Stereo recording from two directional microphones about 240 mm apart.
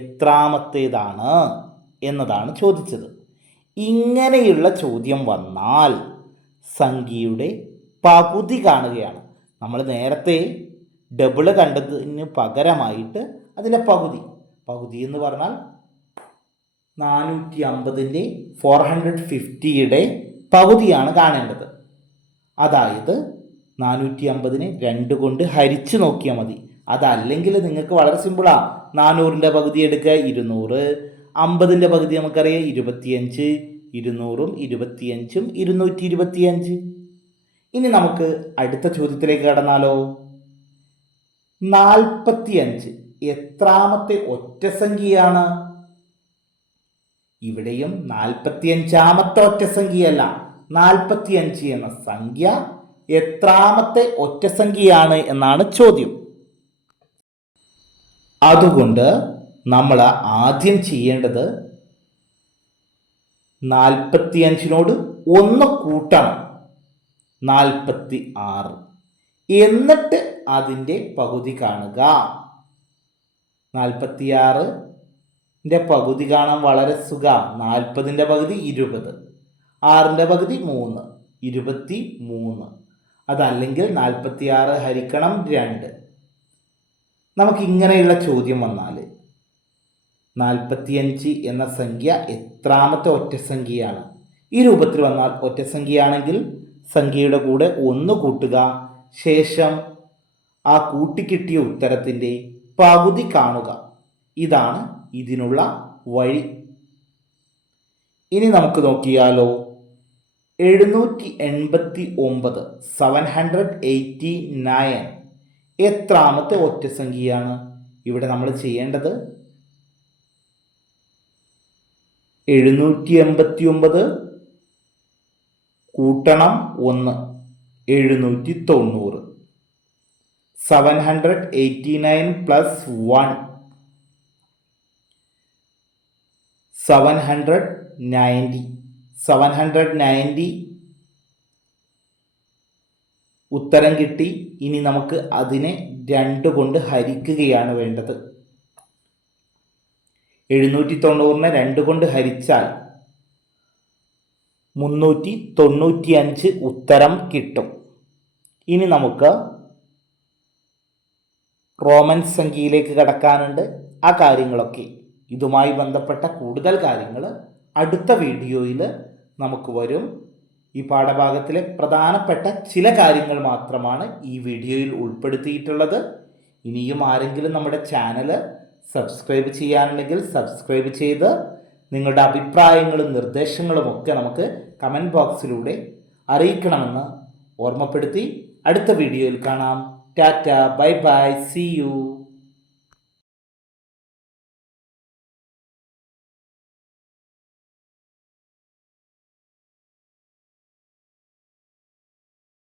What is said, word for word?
എത്രാമത്തേതാണ് എന്നതാണ് ചോദിച്ചത്. ഇങ്ങനെയുള്ള ചോദ്യം വന്നാൽ സംഖ്യയുടെ പകുതി കാണുകയാണ്. നമ്മൾ നേരത്തെ ഡബിള് കണ്ടതിന് പകരമായിട്ട് അതിൻ്റെ പകുതി പകുതി എന്ന് പറഞ്ഞാൽ നാനൂറ്റി അമ്പതിൻ്റെ ഫോർ ഹൺഡ്രഡ് ഫിഫ്റ്റിയുടെ പകുതിയാണ് കാണേണ്ടത്. അതായത് നാനൂറ്റി അമ്പതിനെ രണ്ട് കൊണ്ട് ഹരിച്ചു നോക്കിയാൽ മതി. അതല്ലെങ്കിൽ നിങ്ങൾക്ക് വളരെ സിമ്പിളാണ്. നാനൂറിൻ്റെ പകുതി എടുക്കുക ഇരുന്നൂറ്, അമ്പതിൻ്റെ പകുതി നമുക്കറിയാം ഇരുപത്തിയഞ്ച്, ഇരുന്നൂറും ഇരുപത്തിയഞ്ചും ഇരുന്നൂറ്റി ഇരുപത്തിയഞ്ച്. ഇനി നമുക്ക് അടുത്ത ചോദ്യത്തിലേക്ക് കടന്നാലോ. നാൽപ്പത്തി അഞ്ച് എത്രാമത്തെ ഒറ്റ സംഖ്യയാണ്? ഇവിടെയും നാൽപ്പത്തി അഞ്ചാമത്തെ ഒറ്റ സംഖ്യയല്ല, നാൽപ്പത്തി അഞ്ച് എന്ന സംഖ്യ എത്രാമത്തെ ഒറ്റ സംഖ്യയാണ് എന്നാണ് ചോദ്യം. അതുകൊണ്ട് നമ്മൾ ആദ്യം ചെയ്യേണ്ടത് നാൽപ്പത്തി അഞ്ചിനോട് ഒന്ന് കൂട്ടണം, നാൽപ്പത്തി ആറ്. എന്നിട്ട് അതിൻ്റെ പകുതി കാണുക. നാൽപ്പത്തി ആറിൻ്റെ പകുതി കാണാൻ വളരെ സുഖം. നാൽപ്പതിൻ്റെ പകുതി ഇരുപത്, ആറിൻ്റെ പകുതി മൂന്ന്, ഇരുപത്തി മൂന്ന്. അതല്ലെങ്കിൽ നാൽപ്പത്തി ആറ് ഹരിക്കണം രണ്ട്. നമുക്ക് ഇങ്ങനെയുള്ള ചോദ്യം വന്നാൽ നാൽപ്പത്തി അഞ്ച് എന്ന സംഖ്യ എത്രാമത്തെ ഒറ്റ സംഖ്യയാണ്? ഈ രൂപത്തിൽ വന്നാൽ ഒറ്റ സംഖ്യയാണെങ്കിൽ സംഖ്യയുടെ കൂടെ ഒന്ന് കൂട്ടുക, ശേഷം ആ കൂട്ടിക്കിട്ടിയ ഉത്തരത്തിൻ്റെ പകുതി കാണുക. ഇതാണ് ഇതിനുള്ള വഴി. ഇനി നമുക്ക് നോക്കിയാലോ. എഴുന്നൂറ്റി എൺപത്തി ഒമ്പത് സെവൻ ഹൺഡ്രഡ് എയ്റ്റി നയൻ എത്രാമത്തെ ഒറ്റ സംഖ്യയാണ്? ഇവിടെ നമ്മൾ ചെയ്യേണ്ടത് എഴുന്നൂറ്റി എൺപത്തി ഒമ്പത് കൂട്ടണം ഒന്ന്, എഴുന്നൂറ്റി തൊണ്ണൂറ്. Seven hundred eighty nine plus one, seven hundred ninety. Seven hundred ninety ഉത്തരം കിട്ടി. ഇനി നമുക്ക് അതിനെ രണ്ട് കൊണ്ട് ഹരിക്കുകയാണ് വേണ്ടത്. എഴുന്നൂറ്റി തൊണ്ണൂറിനെ രണ്ട് കൊണ്ട് ഹരിച്ചാൽ മുന്നൂറ്റി തൊണ്ണൂറ്റി അഞ്ച് ഉത്തരം കിട്ടും. ഇനി നമുക്ക് റോമൻ സംഖ്യയിലേക്ക് കടക്കാനുണ്ട്. ആ കാര്യങ്ങളൊക്കെ, ഇതുമായി ബന്ധപ്പെട്ട കൂടുതൽ കാര്യങ്ങൾ അടുത്ത വീഡിയോയിൽ നമുക്ക് വരും. ഈ പാഠഭാഗത്തിലെ പ്രധാനപ്പെട്ട ചില കാര്യങ്ങൾ മാത്രമാണ് ഈ വീഡിയോയിൽ ഉൾപ്പെടുത്തിയിട്ടുള്ളത്. ഇനിയും ആരെങ്കിലും നമ്മുടെ ചാനൽ സബ്സ്ക്രൈബ് ചെയ്യാനുണ്ടെങ്കിൽ സബ്സ്ക്രൈബ് ചെയ്ത് നിങ്ങളുടെ അഭിപ്രായങ്ങളും നിർദ്ദേശങ്ങളും ഒക്കെ നമുക്ക് കമൻറ്റ് ബോക്സിലൂടെ അറിയിക്കണമെന്ന് ഓർമ്മപ്പെടുത്തി അടുത്ത വീഡിയോയിൽ കാണാം. Tata, bye bye, see you.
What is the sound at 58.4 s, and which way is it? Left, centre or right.
Speech, right.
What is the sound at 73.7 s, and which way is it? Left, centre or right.
Speech, right.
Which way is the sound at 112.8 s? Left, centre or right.
Right.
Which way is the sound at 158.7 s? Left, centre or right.
Right.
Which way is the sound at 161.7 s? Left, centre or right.
Right.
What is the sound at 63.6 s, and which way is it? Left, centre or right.
Speech, right.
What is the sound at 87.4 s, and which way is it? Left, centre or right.
Speech, right.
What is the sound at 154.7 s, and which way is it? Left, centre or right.
A man's voice, right.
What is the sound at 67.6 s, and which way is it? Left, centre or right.
Speech, right.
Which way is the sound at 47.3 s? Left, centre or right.
Right.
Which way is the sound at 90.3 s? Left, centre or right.
Right.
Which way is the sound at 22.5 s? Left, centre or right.
Right.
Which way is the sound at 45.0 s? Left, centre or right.
Right.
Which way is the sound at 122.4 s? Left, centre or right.
Right.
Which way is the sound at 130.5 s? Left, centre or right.
Right.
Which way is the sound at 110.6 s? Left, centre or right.
Right.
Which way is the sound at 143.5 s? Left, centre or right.
Right.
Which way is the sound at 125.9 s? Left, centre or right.
Right.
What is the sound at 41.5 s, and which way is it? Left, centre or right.
Speech, right.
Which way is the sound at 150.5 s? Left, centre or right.
Right.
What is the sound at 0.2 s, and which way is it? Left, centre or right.
A man's voice, right.